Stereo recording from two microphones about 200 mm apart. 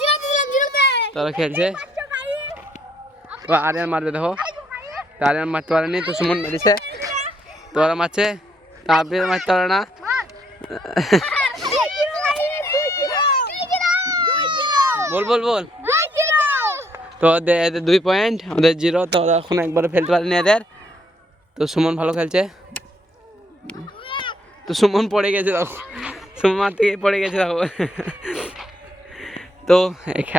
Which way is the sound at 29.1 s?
Centre (ahead or behind).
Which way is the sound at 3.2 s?
5° right (ahead or behind).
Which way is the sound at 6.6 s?
15° left (ahead or behind).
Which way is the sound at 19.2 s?
35° right (ahead or behind).